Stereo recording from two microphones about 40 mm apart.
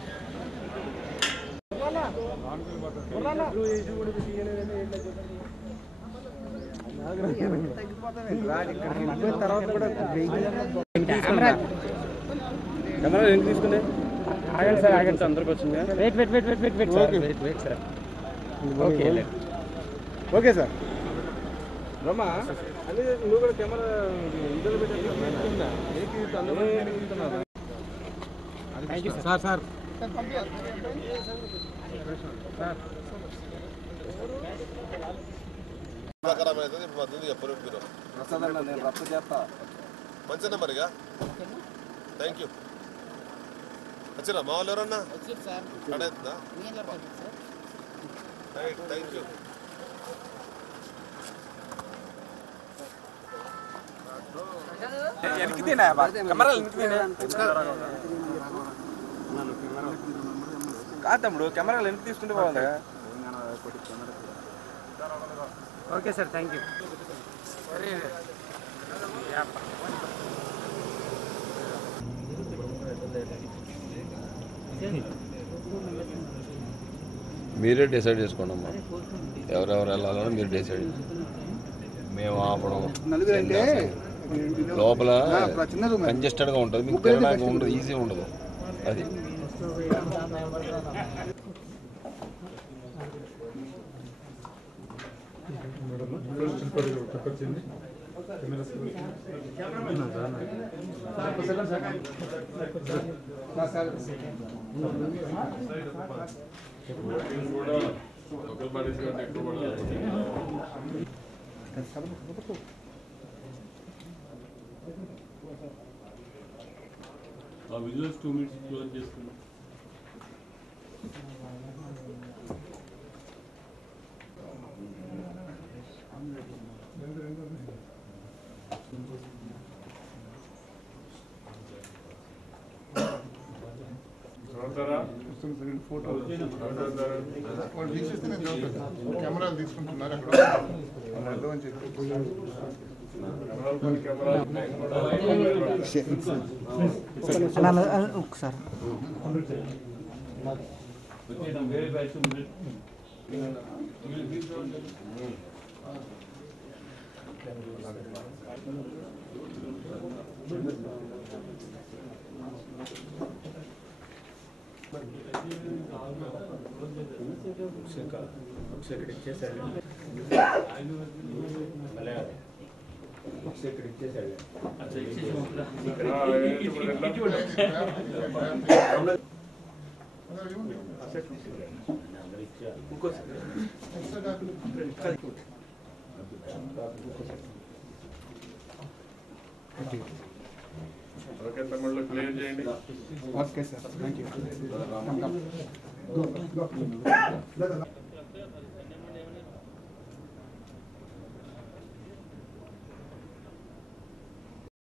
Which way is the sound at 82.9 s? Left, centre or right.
Left.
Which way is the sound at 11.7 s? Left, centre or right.
Centre.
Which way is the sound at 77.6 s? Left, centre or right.
Centre.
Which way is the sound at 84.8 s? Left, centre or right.
Centre.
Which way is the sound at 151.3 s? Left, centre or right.
Centre.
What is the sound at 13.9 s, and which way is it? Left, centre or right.
Vehicle, centre.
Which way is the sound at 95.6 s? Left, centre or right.
Centre.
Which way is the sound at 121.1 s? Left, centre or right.
Centre.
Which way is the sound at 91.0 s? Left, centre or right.
Centre.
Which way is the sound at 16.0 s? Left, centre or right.
Left.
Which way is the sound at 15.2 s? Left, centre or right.
Centre.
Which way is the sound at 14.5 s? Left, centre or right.
Left.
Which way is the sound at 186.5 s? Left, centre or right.
Centre.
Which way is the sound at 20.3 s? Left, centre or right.
Left.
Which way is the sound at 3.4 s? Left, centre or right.
Centre.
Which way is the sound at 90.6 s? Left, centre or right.
Centre.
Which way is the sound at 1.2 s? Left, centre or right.
Centre.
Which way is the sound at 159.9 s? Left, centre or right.
Centre.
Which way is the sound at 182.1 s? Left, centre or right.
Centre.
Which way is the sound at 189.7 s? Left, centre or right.
Centre.